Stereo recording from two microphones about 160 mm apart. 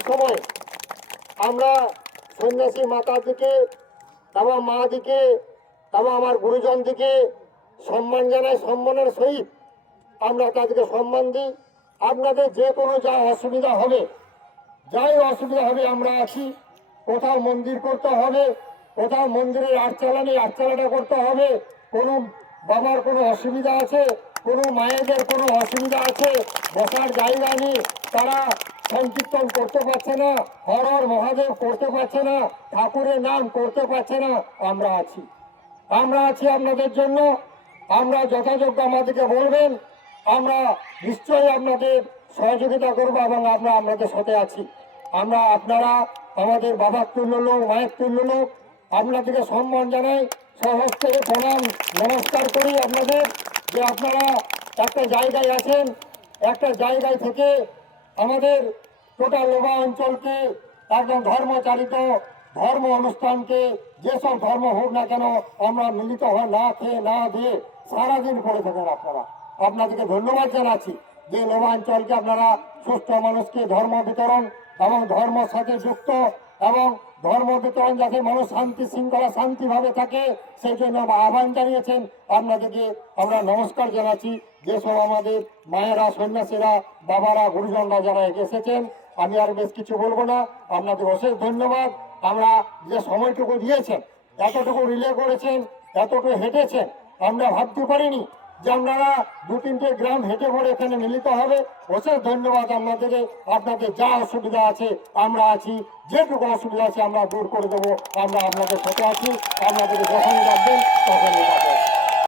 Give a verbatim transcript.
সময় আমরা সন্ন্যাসী মাতাদিকে এবং মা দিকে এবং আমার গুরুজন দিকে সম্মান জানাই, সম্মানের সহিত আমরা তাদেরকে সম্মান দিই। আপনাদের যে কোনো যা অসুবিধা হবে, যাই অসুবিধা হবে আমরা আছি। কোথাও মন্দির করতে হবে, কোথাও মন্দিরের আটচালা নেই, আটচালাটা করতে হবে। কোনো বাবার কোনো অসুবিধা আছে, কোনো মায়েদের কোনো অসুবিধা আছে, বসার জায়গা নেই, তারা সংকীর্তন করতে পারছে না, হর হর মহাদেব করতে পারছে না, ঠাকুরের নাম করতে পারছে না, আমরা আছি। আমরা আছি আপনাদের জন্য। আমরা যথাযোগ্য আমাদেরকে বলবেন, আমরা নিশ্চয়ই আপনাদের সহযোগিতা করবো এবং আমরা আপনাদের সাথে আছি। আমরা আপনারা আমাদের বাবার তুল্য লোক, মায়ের তুল্য লোক, আপনাদেরকে সম্মান জানাই, সহজ থেকে প্রণাম নমস্কার করি আপনাদের, যে আপনারা একটা জায়গায় আছেন, একটা জায়গায় থেকে আমাদের টোটাল লোবা অঞ্চলকে একদম ধর্মচালিত ধর্ম অনুষ্ঠানকে, যেসব ধর্ম হোক না কেন, আমরা মিলিত হয়ে না খেয়ে না দিয়ে সারাদিন পড়ে থাকেন আপনারা। আপনাদেরকে ধন্যবাদ জানাচ্ছি যে লোবা অঞ্চলকে আপনারা সুস্থ মানুষকে ধর্ম বিতরণ এবং ধর্মের সাথে যুক্ত এবং ধর্ম বিতরণ যাতে মানুষ শান্তি শৃঙ্খলা শান্তিভাবে থাকে সেই জন্য আহ্বান জানিয়েছেন। আপনাদেরকে আমরা নমস্কার জানাচ্ছি। যেসব আমাদের মায়েরা, সন্ন্যাসীরা, বাবারা, গুরুজনরা যারা এসেছেন, আমি আর বেশ কিছু বলবো না। আপনাদের অশেষ ধন্যবাদ। আমরা যে সময়টুকু দিয়েছেন, এতটুকু রিলে করেছেন, এতটুকু হেঁটেছেন, আমরা ভাবতে পারিনি যে আপনারা দু তিনটে গ্রাম হেঁটে পড়ে এখানে মিলিত হবে। অশেষ ধন্যবাদ আপনাদের। আপনাদের যা অসুবিধা আছে আমরা আছি, যেটুকু অসুবিধা আছে আমরা দূর করে দেবো। আমরা আপনাদের সাথে আছি। আপনাদেরকে যখনই রাখবেন তখনই রাখবেন।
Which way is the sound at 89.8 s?
45° left (ahead or behind).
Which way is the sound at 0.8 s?
30° left (ahead or behind).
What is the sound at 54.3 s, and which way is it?
Speech, 35° left (ahead or behind).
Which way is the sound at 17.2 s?
30° left (ahead or behind).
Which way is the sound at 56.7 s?
40° left (ahead or behind).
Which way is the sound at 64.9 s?
40° left (ahead or behind).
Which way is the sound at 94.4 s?
50° left (ahead or behind).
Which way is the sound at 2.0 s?
60° left (ahead or behind).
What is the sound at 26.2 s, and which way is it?
A man's voice, 30° left (ahead or behind).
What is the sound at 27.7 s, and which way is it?
A man's voice, 50° left (ahead or behind).